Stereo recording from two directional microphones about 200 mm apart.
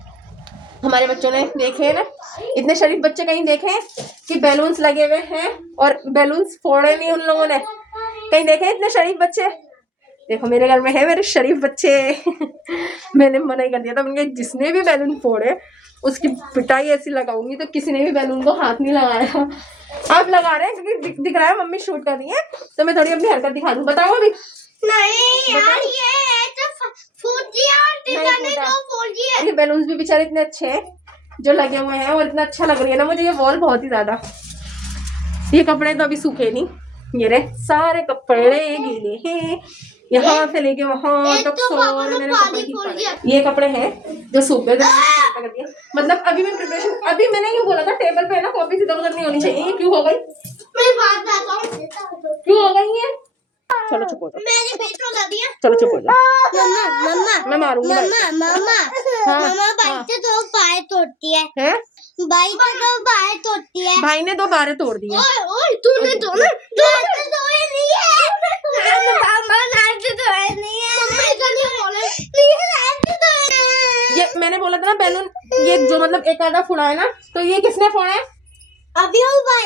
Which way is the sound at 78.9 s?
15° left (ahead or behind).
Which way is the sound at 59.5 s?
35° left (ahead or behind).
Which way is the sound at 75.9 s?
15° right (ahead or behind).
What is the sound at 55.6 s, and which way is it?
A child's voice, 10° left (ahead or behind).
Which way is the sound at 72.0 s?
5° left (ahead or behind).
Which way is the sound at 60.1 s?
50° left (ahead or behind).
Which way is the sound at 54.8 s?
35° left (ahead or behind).